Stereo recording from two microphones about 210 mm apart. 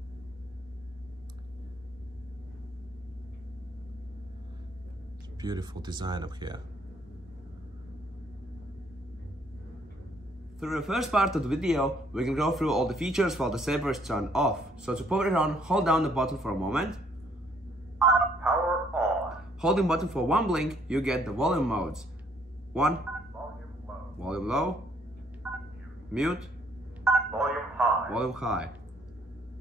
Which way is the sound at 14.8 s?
5° right (ahead or behind).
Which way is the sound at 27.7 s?
5° right (ahead or behind).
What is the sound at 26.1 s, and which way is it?
A man's voice, 5° right (ahead or behind).